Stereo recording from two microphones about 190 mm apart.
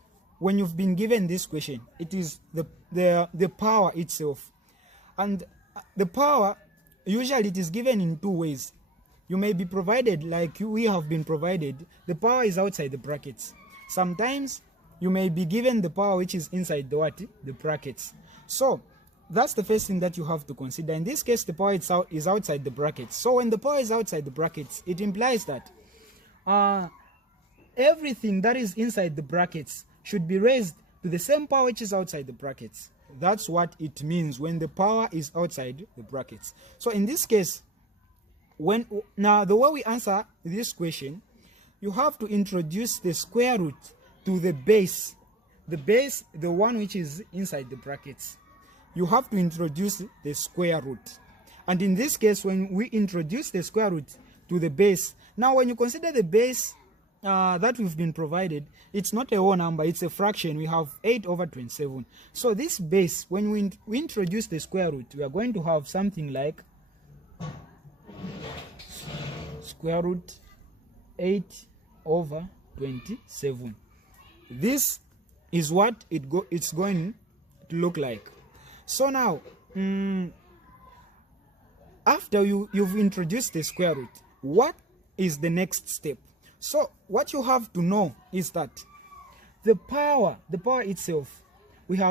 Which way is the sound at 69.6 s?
40° right (ahead or behind).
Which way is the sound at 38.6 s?
35° right (ahead or behind).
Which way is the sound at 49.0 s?
35° right (ahead or behind).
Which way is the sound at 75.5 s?
45° right (ahead or behind).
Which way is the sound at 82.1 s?
40° right (ahead or behind).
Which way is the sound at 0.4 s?
40° right (ahead or behind).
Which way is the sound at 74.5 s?
30° right (ahead or behind).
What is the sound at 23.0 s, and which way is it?
Speech, 40° right (ahead or behind).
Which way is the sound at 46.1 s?
55° right (ahead or behind).